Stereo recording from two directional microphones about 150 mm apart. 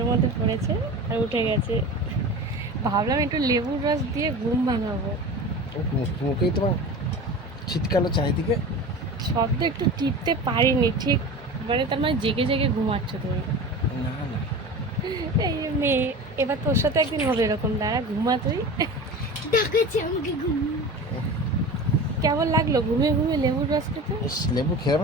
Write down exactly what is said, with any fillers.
মধ্যে পড়েছে আর উঠে গেছে। ভাবলাম একটু লেবুর রস দিয়ে ঘুম ভাঙাবো। মুখেই তোমার ছিটকালো চারিদিকে, শব্দ একটু টিপতে পারিনি ঠিক, মানে তার মানে জেগে জেগে ঘুমাচ্ছ তুমি? না না, এই মেয়ে এবার তোর সাথে একদিন হবে এরকম। দাঁড়া ঘুমা তুই। আমাকে ঘুম কেমন লাগলো ঘুমিয়ে ঘুমিয়ে লেবুর রস খেতে? লেবু খেয়ে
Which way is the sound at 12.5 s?
40° right (ahead or behind).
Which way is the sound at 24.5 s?
30° left (ahead or behind).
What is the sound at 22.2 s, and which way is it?
Speech, 20° right (ahead or behind).